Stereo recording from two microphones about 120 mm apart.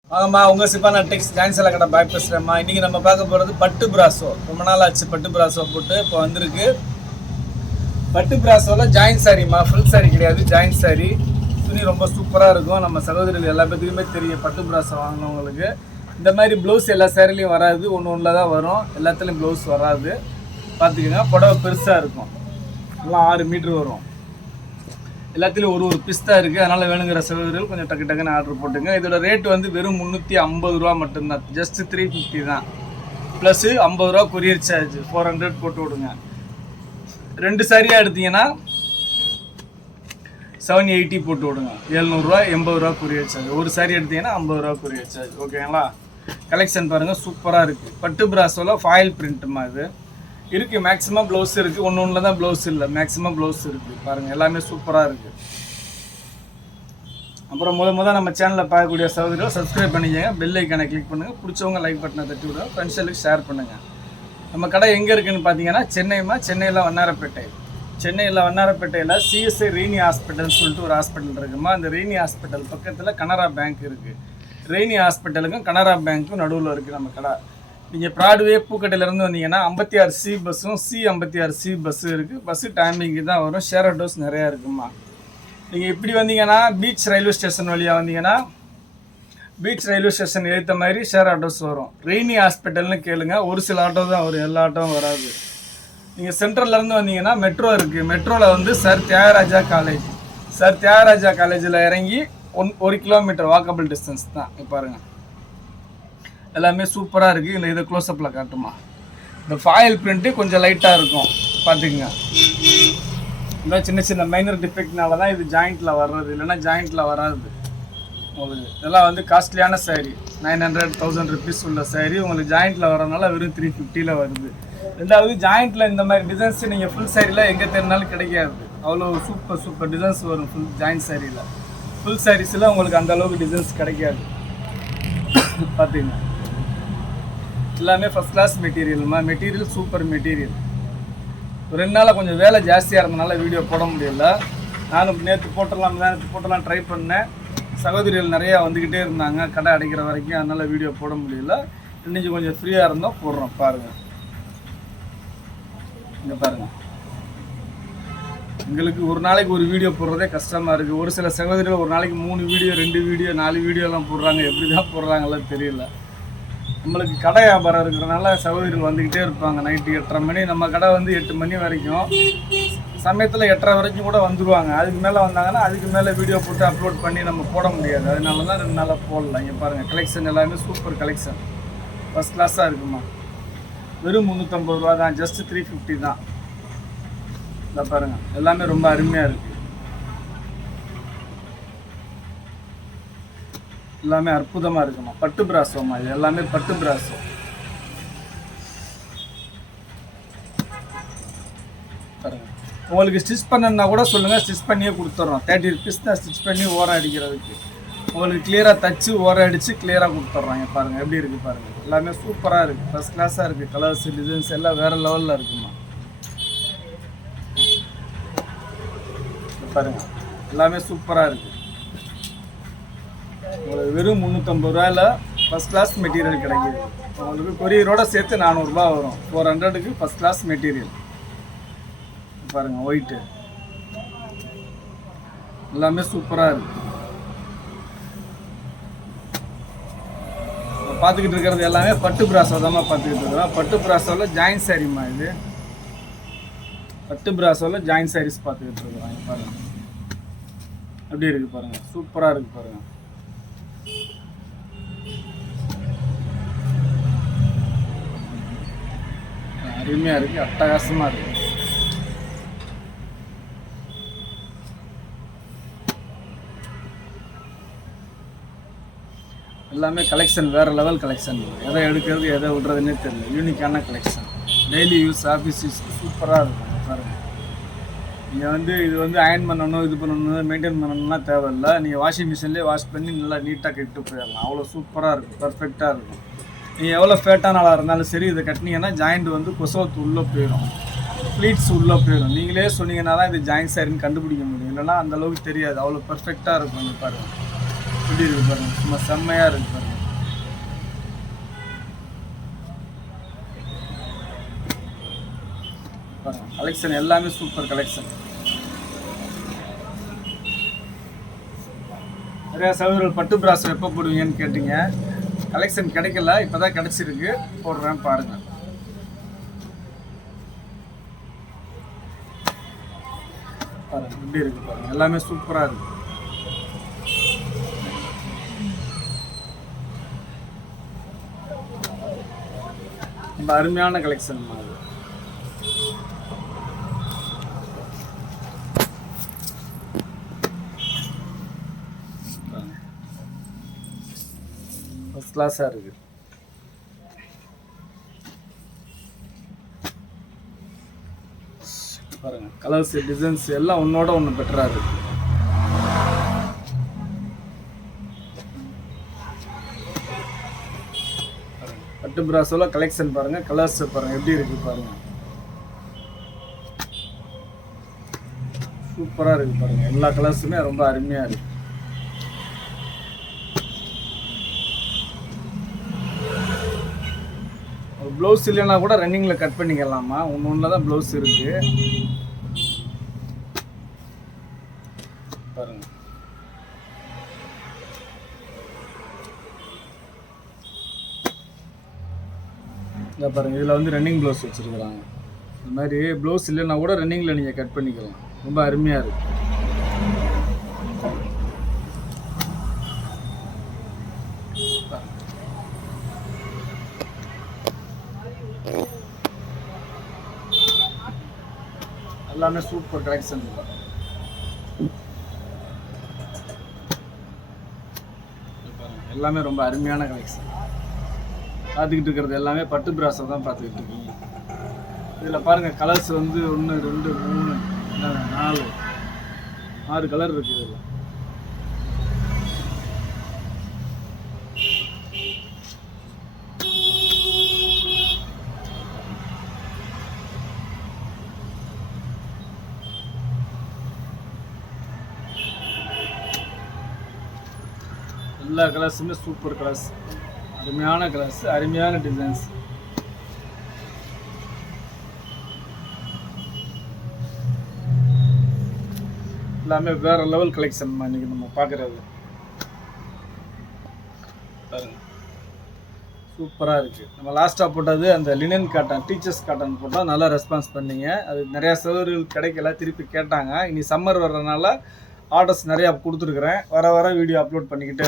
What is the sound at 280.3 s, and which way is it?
Speech, centre (ahead or behind).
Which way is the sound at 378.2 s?
10° right (ahead or behind).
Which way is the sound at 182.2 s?
10° right (ahead or behind).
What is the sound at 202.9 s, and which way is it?
Speech, 10° right (ahead or behind).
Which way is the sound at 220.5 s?
15° right (ahead or behind).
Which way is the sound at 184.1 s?
5° right (ahead or behind).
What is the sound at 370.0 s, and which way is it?
Speech, 10° right (ahead or behind).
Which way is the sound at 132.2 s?
5° right (ahead or behind).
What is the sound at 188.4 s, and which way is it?
Speech, 5° right (ahead or behind).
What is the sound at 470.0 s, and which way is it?
Speech, 5° right (ahead or behind).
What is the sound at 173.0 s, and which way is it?
Speech, 10° right (ahead or behind).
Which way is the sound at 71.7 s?
10° right (ahead or behind).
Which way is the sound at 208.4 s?
5° right (ahead or behind).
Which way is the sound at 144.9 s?
5° right (ahead or behind).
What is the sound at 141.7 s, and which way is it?
Speech, 5° right (ahead or behind).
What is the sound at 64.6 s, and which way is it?
Speech, 15° right (ahead or behind).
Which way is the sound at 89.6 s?
15° right (ahead or behind).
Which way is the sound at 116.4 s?
20° right (ahead or behind).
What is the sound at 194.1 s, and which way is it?
Speech, 5° right (ahead or behind).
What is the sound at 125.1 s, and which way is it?
Speech, centre (ahead or behind).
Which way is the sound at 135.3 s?
15° right (ahead or behind).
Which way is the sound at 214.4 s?
5° left (ahead or behind).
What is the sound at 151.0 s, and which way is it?
A man's voice, centre (ahead or behind).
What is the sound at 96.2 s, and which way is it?
Speech, 10° right (ahead or behind).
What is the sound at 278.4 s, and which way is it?
A man's voice, 5° right (ahead or behind).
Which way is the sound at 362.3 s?
15° right (ahead or behind).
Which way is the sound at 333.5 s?
10° right (ahead or behind).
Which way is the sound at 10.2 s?
20° right (ahead or behind).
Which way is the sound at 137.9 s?
10° right (ahead or behind).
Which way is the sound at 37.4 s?
15° right (ahead or behind).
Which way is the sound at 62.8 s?
20° right (ahead or behind).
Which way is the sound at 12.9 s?
15° right (ahead or behind).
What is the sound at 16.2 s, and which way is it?
A man's voice, 15° right (ahead or behind).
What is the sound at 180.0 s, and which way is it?
Speech, 10° right (ahead or behind).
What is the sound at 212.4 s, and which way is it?
Speech, 10° right (ahead or behind).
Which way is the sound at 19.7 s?
15° right (ahead or behind).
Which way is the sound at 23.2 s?
5° right (ahead or behind).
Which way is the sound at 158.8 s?
5° right (ahead or behind).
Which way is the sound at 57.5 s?
5° right (ahead or behind).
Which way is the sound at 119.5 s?
20° right (ahead or behind).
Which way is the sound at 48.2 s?
15° right (ahead or behind).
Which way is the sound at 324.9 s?
10° right (ahead or behind).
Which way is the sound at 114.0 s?
10° right (ahead or behind).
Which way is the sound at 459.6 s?
5° right (ahead or behind).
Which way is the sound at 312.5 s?
5° right (ahead or behind).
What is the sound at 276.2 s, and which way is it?
Speech, 10° left (ahead or behind).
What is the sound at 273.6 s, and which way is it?
Speech, centre (ahead or behind).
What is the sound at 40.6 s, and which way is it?
Speech, 15° right (ahead or behind).